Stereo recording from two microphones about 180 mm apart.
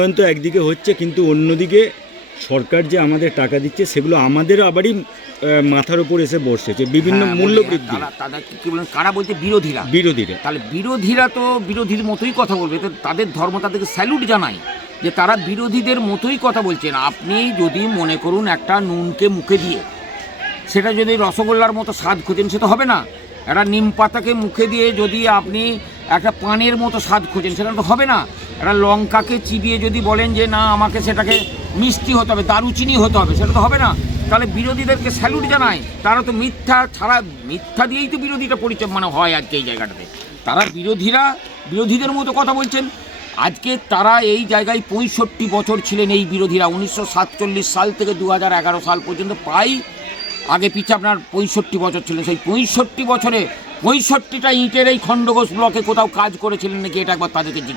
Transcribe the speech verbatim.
তো একদিকে হচ্ছে, কিন্তু অন্যদিকে সরকার যে আমাদের টাকা দিচ্ছে সেগুলো আমাদের আবারই মাথার উপর এসে বসেছে বিভিন্ন মূল্য বৃদ্ধি। তারা কি বলেন, কারা বলতে বিরোধীরা বিরোধীরা তাহলে বিরোধীরা তো বিরোধীর মতোই কথা বলবে, তো তাদের ধর্ম তাদেরকে স্যালুট জানাই যে তারা বিরোধীদের মতোই কথা বলছেন। আপনি যদি মনে করুন একটা নুনকে মুখে দিয়ে সেটা যদি রসগোল্লার মতো স্বাদ খোঁজেন সে তো হবে না, একটা নিম পাতাকে মুখে দিয়ে যদি আপনি একটা পানের মতো স্বাদ খোঁজেন সেটা তো হবে না, একটা লঙ্কাকে চিবিয়ে যদি বলেন যে না আমাকে সেটাকে মিষ্টি হতে হবে, দারুচিনি হতে হবে, সেটা তো হবে না। তাহলে বিরোধীদেরকে স্যালুট জানায়, তারা তো মিথ্যা ছাড়া মিথ্যা দিয়েই তো বিরোধীটা পরিচয় মানে হয় আজকে এই জায়গাটাতে। তারা বিরোধীরা বিরোধীদের মতো কথা বলছেন। আজকে তারা এই জায়গায় পঁয়ষট্টি বছর ছিলেন এই বিরোধীরা, উনিশশো সাতচল্লিশ সাল থেকে দু হাজার এগারো সাল পর্যন্ত প্রায় আগে পিছিয়ে আপনার পঁয়ষট্টি বছর ছিলেন। সেই পঁয়ষট্টি বছরে পঁয়ষট্টিটা ইটের এই খণ্ডঘোষ ব্লকে কোথাও কাজ করেছিলেন নাকি এটা একবার তাদেরকে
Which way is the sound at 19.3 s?
15° left (ahead or behind).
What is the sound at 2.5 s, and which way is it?
Speech, 70° left (ahead or behind).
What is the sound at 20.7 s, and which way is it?
Speech, 15° left (ahead or behind).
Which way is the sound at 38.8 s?
10° left (ahead or behind).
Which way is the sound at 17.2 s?
75° left (ahead or behind).